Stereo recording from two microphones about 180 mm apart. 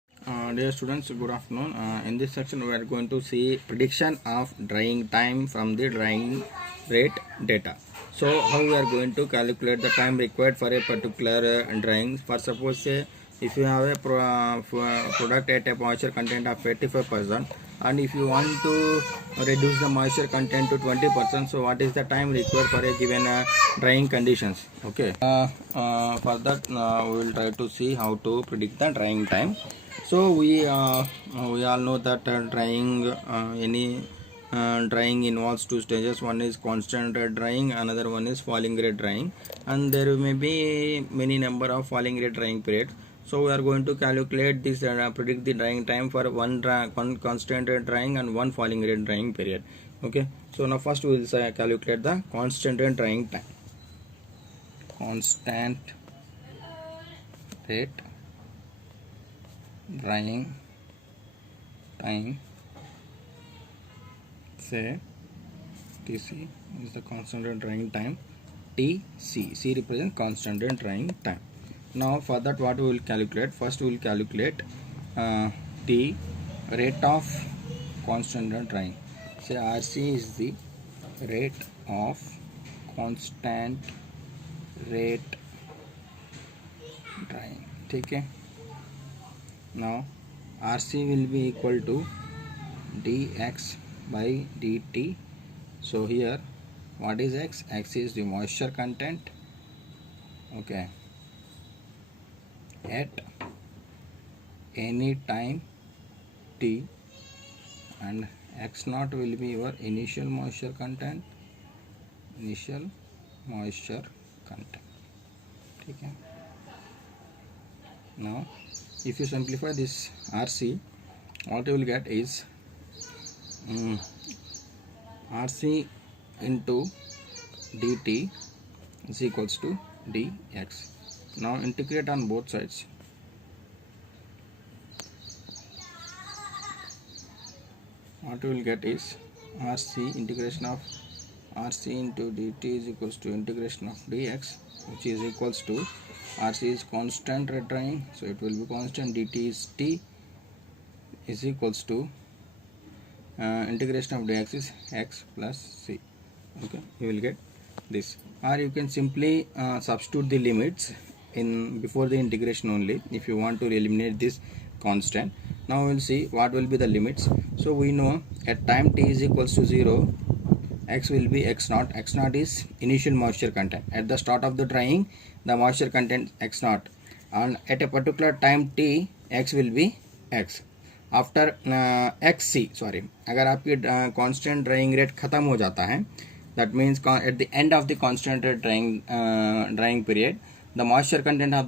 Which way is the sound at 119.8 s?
60° right (ahead or behind).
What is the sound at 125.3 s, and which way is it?
Speech, 65° right (ahead or behind).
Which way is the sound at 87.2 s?
55° right (ahead or behind).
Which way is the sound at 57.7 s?
55° right (ahead or behind).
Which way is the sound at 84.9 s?
55° right (ahead or behind).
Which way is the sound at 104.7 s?
60° right (ahead or behind).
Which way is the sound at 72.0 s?
55° right (ahead or behind).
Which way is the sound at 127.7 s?
65° right (ahead or behind).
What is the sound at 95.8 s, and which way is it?
Speech, 70° right (ahead or behind).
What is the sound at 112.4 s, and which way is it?
Speech, 65° right (ahead or behind).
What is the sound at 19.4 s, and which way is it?
Speech, 50° right (ahead or behind).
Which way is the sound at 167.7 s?
60° right (ahead or behind).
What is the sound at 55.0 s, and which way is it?
Speech, 55° right (ahead or behind).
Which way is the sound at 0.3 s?
45° right (ahead or behind).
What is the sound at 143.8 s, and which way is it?
Speech, 65° right (ahead or behind).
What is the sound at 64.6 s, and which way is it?
Speech, 55° right (ahead or behind).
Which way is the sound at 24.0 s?
40° right (ahead or behind).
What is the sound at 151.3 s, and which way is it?
Speech, 65° right (ahead or behind).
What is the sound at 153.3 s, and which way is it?
Speech, 60° right (ahead or behind).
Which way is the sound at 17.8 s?
55° right (ahead or behind).